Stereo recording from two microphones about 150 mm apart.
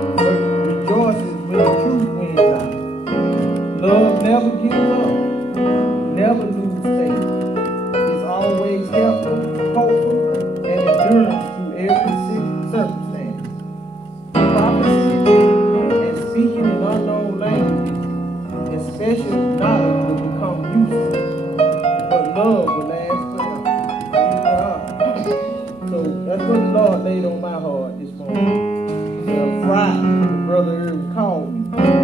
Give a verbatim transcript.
but rejoices when the truth wins out. Love never gives up, never loses faith. It's always helpful, hopeful, and endurance through every circumstance. Prophecy and speaking in unknown languages, especially knowledge, will become useless, but love will last forever. So that's what the Lord laid on my heart this morning. Uh, Friday, Brother Irvin called me.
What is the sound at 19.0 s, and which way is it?
Music, 40° left (ahead or behind).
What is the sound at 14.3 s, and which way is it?
Music, 40° left (ahead or behind).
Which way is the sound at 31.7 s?
45° left (ahead or behind).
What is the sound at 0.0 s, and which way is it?
Music, 45° left (ahead or behind).